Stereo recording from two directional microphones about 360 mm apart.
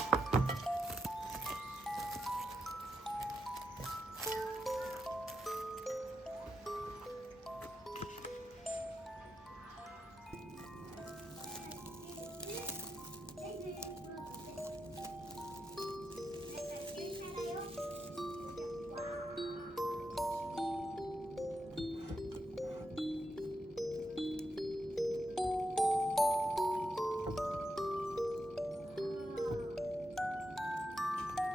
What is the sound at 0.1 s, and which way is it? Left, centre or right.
Music, centre.